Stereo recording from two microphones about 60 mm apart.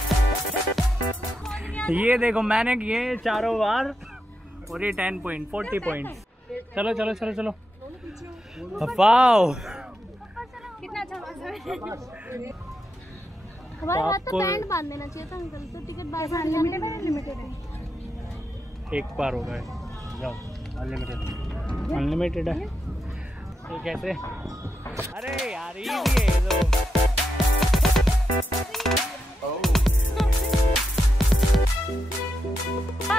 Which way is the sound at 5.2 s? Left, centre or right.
Right.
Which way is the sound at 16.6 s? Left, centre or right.
Left.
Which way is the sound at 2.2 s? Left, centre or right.
Centre.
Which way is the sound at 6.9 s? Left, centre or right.
Centre.